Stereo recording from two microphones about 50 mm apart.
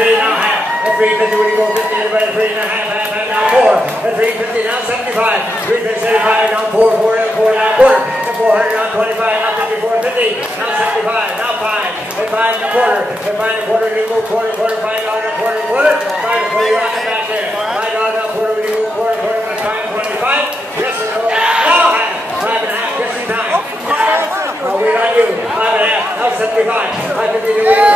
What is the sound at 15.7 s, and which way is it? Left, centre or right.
Run, right.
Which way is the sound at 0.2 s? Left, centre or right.
Right.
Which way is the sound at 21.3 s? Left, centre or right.
Centre.